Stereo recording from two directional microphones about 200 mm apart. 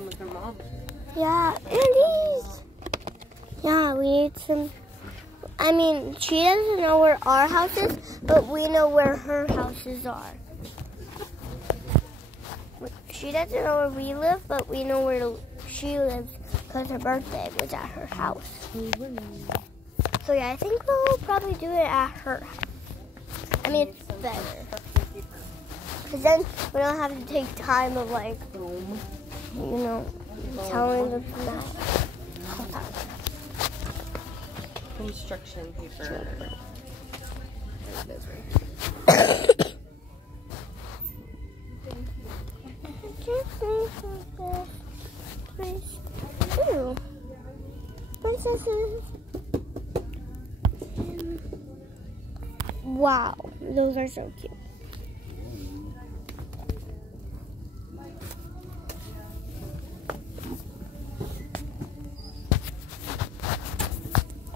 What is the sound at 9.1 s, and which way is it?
A woman's voice, centre (ahead or behind).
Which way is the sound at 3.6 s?
20° right (ahead or behind).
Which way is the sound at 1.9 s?
10° right (ahead or behind).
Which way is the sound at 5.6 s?
20° right (ahead or behind).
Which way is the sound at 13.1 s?
Centre (ahead or behind).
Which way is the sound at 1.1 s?
15° right (ahead or behind).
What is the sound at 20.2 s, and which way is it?
A woman's voice, 5° right (ahead or behind).